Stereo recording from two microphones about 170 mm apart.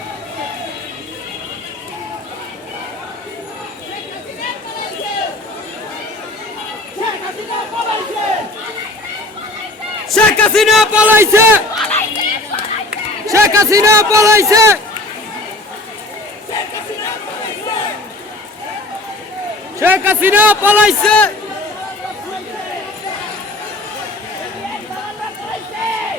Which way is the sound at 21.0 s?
5° left (ahead or behind).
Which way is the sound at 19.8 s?
10° right (ahead or behind).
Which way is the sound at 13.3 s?
20° right (ahead or behind).